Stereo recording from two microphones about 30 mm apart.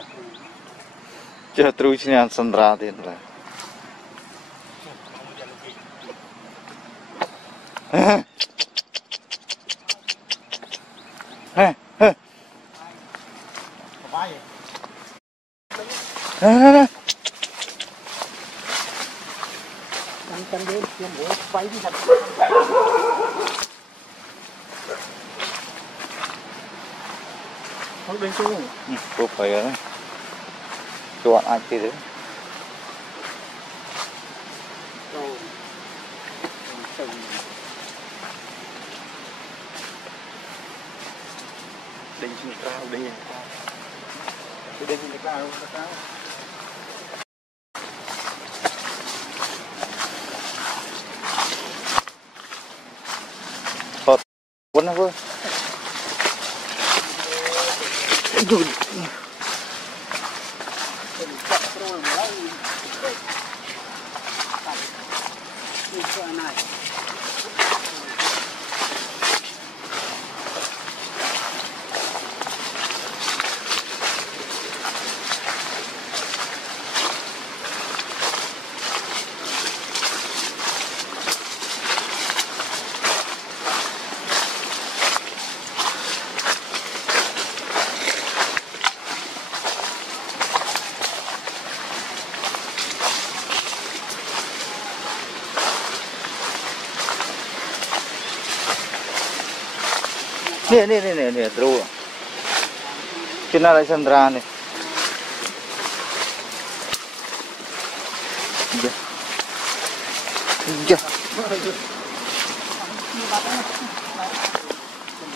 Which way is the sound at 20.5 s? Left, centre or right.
Centre.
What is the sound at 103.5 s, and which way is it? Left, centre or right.
Speech, centre.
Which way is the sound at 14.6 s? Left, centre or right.
Centre.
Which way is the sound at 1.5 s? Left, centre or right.
Centre.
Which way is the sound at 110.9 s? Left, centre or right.
Centre.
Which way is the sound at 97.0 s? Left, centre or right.
Centre.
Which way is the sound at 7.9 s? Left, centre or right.
Left.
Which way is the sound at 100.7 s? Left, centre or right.
Centre.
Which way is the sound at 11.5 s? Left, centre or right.
Centre.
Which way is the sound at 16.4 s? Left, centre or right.
Centre.